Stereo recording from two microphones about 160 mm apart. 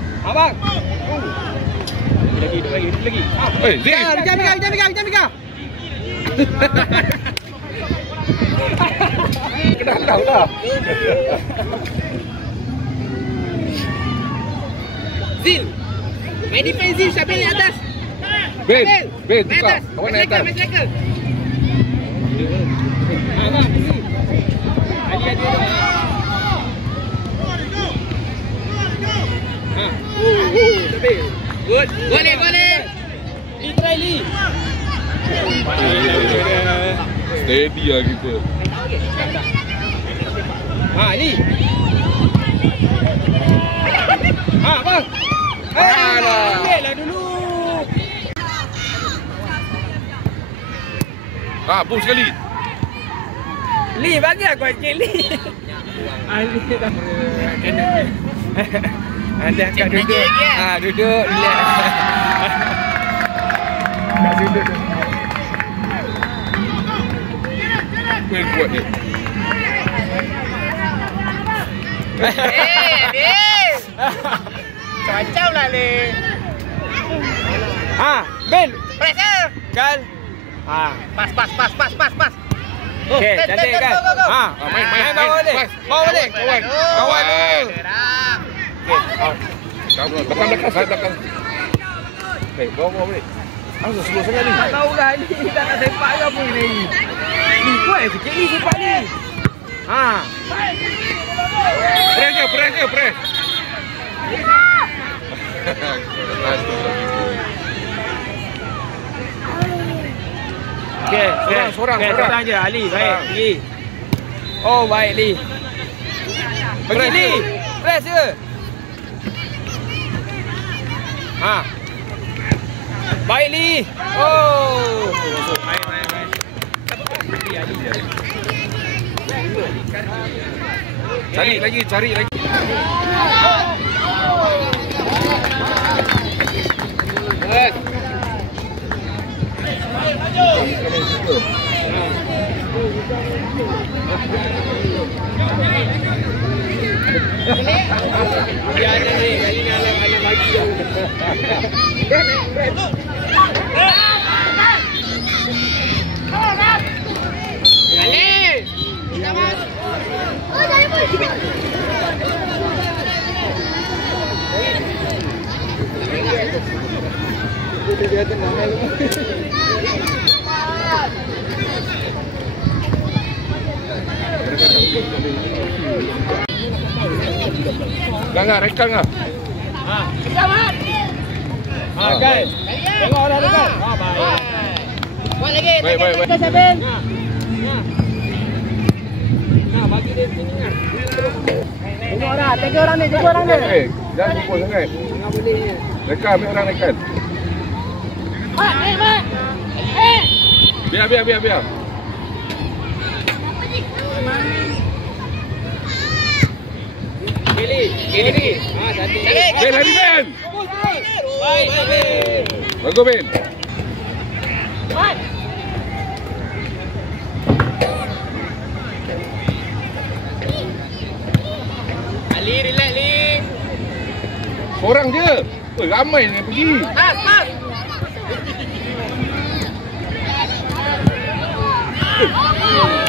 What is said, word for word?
Abang. Lagi lagi lagi. Eh, jangan pegang, jangan pegang, jangan pegang. Kena tahu dah. Zil. Main defense Zil, siapa di atas? Ben, Ben, tukar. Kawan naik atas. Abang. Ali ada dua. Ha. Oh, oh, tapi. Good. Boleh, boleh. Li try Li. Steady lah kita. Ha, Li. Ha, bang. Alah. Ambillah dulu. Ha, push sekali. Li, bagi aku sikit Li. Ali dah kena. Anda kat duduk. Ah, duduk relax. Kat duduk tu. Kuat kuat dia. Eh, ni. Macam lah ni. Ha, Ben. Pressure. Kan. Ha, pas pas pas pas pas pas. Okey, cantik kan? Ha, main main bawa balik. Bawa balik. Kawan. Kawan dulu. Okey, out. Belakang belakang saya belakang. Okey, bawa bawa balik. Asal slow sangat ni. Tak tahulah ni tak nak sepak ke apa ni. Ni kuat sikit ni sepak ni. Ha. Press je, press je, press. Okey, seorang seorang seorang je Ali, baik. Pergi. Oh, baik Li. Pergi Li. Press je. Ha. Baik Li. Oh. Main main main. Pergi Ali dia. Cari lagi, cari lagi. Yes. Dia ada ni, kali ni alam alam lagi dah. Ali. Oh, dari mana? Kita dia tengah main. Enggak, rekam enggak? Ha, selamat. Ha, guys. Tengok dah dekat. Ha, baik. Buat lagi. Baik, baik, baik. Sabin. Ha. Ha. Nah, bagi dia sini kan. Tengok dah, tengok orang ni, tengok orang ni. Eh, jangan kumpul sangat. Tengah boleh ni. Rekam, ambil orang rekam. Mat, eh, Mat. Eh. Biar, biar, biar, biar. Kili, kili. Ha, tadi. Ben, lari Ben. Baik, Ben. Bagus Ben. Mat. Ali, relax Ali. Seorang je. Oh, ramai ni pergi. Pas, pas.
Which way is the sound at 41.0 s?
55° left (ahead or behind).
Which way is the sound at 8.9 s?
50° left (ahead or behind).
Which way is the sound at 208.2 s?
70° left (ahead or behind).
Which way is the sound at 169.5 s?
85° right.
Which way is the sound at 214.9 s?
45° right (ahead or behind).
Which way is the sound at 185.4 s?
45° left (ahead or behind).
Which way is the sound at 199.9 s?
35° right (ahead or behind).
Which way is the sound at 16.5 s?
85° left.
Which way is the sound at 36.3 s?
40° left (ahead or behind).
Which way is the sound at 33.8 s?
45° left (ahead or behind).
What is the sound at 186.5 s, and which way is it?
Vehicle, 35° left (ahead or behind).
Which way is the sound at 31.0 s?
90° left.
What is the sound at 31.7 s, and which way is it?
Vehicle, 90° left.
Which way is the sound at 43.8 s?
55° left (ahead or behind).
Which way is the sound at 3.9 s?
70° left (ahead or behind).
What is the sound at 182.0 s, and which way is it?
Speech, 45° left (ahead or behind).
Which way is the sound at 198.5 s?
20° right (ahead or behind).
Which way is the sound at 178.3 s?
45° left (ahead or behind).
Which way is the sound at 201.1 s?
45° left (ahead or behind).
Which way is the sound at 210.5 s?
50° left (ahead or behind).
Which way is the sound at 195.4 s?
25° left (ahead or behind).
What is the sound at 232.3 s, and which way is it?
Run, 40° right (ahead or behind).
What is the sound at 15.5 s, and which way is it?
Speech, 65° left (ahead or behind).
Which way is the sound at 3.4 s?
50° left (ahead or behind).